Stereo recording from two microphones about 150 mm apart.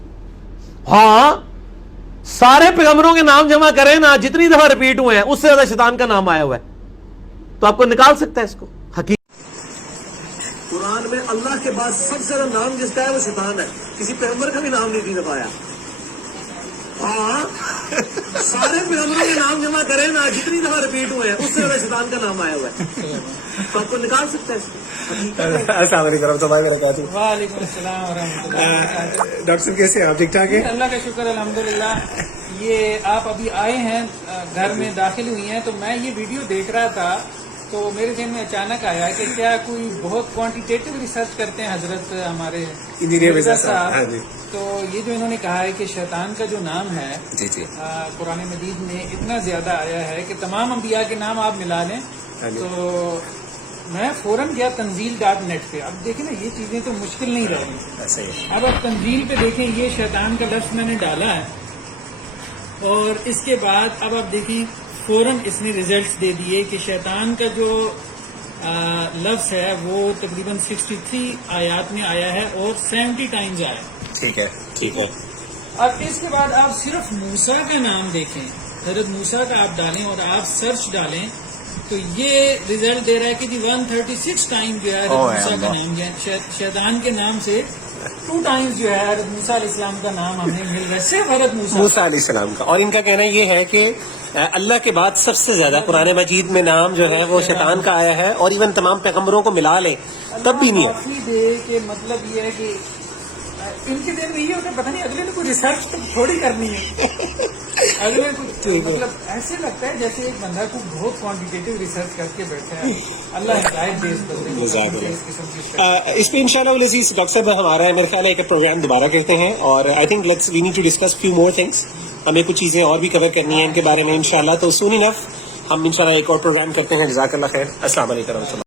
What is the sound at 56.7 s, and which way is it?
A man's voice, centre (ahead or behind).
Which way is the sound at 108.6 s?
40° left (ahead or behind).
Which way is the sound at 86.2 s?
90° left.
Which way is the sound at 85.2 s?
Centre (ahead or behind).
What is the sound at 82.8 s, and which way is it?
Speech, 90° left.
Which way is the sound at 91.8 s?
30° left (ahead or behind).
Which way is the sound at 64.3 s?
60° left (ahead or behind).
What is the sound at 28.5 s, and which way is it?
Mantra, 65° left (ahead or behind).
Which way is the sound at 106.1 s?
50° left (ahead or behind).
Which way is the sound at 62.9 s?
60° left (ahead or behind).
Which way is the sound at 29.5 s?
80° left.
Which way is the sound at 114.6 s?
45° left (ahead or behind).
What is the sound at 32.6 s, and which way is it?
Speech, centre (ahead or behind).